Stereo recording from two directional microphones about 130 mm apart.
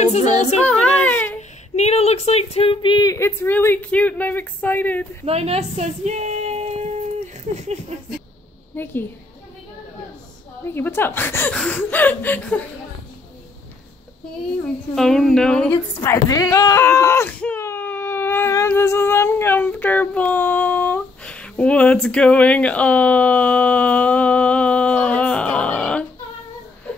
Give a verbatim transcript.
This is also finished. Nina looks like two B. It's really cute and I'm excited. nine S says yay. Nikki. Nikki, what's up? Oh no. It's spicy. Ah, this is uncomfortable. What's going on?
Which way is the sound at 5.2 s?
50° right (ahead or behind).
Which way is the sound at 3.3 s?
15° left (ahead or behind).